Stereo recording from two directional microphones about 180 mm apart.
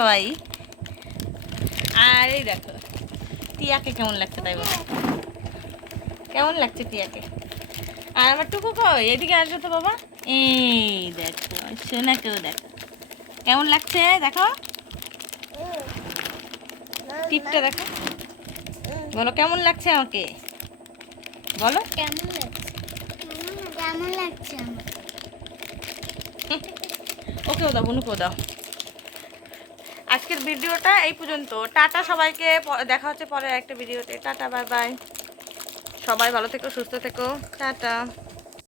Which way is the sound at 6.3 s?
25° left (ahead or behind).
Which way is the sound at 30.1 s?
5° left (ahead or behind).